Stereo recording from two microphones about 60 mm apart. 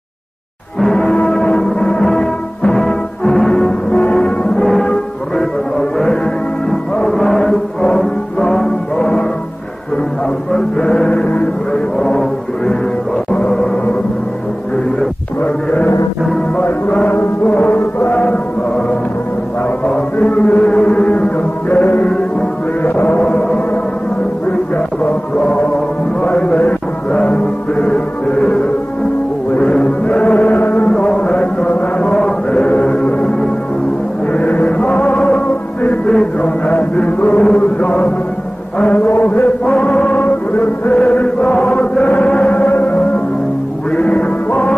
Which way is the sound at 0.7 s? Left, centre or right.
Centre.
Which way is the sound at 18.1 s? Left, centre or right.
Left.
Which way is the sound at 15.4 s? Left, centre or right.
Left.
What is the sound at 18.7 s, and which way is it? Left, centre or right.
Music, centre.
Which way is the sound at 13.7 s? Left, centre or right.
Left.